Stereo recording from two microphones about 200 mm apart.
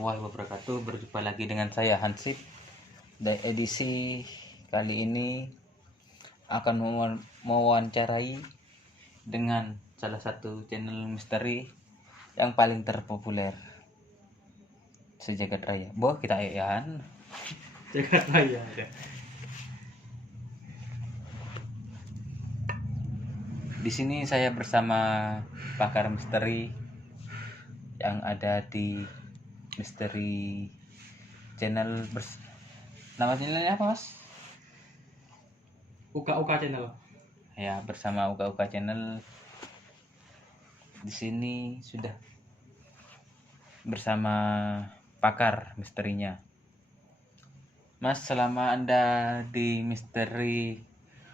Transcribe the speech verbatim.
Warahmatullahi wabarakatuh. Berjumpa lagi dengan saya Hansip. Dan edisi kali ini akan mewawancarai dengan salah satu channel misteri yang paling terpopuler sejagat raya. Boh kita ayaan jagat raya ya. Di sini saya bersama pakar misteri yang ada di misteri channel bers nama channelnya apa mas? Uka Uka channel. Ya, bersama Uka Uka channel. Di sini sudah bersama pakar misterinya. Mas, selama Anda di misteri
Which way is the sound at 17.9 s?
40° right (ahead or behind).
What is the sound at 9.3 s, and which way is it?
Speech, 5° left (ahead or behind).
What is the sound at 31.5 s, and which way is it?
Speech, 15° left (ahead or behind).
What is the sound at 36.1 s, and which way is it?
Speech, 40° right (ahead or behind).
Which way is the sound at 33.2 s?
15° right (ahead or behind).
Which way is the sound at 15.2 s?
15° left (ahead or behind).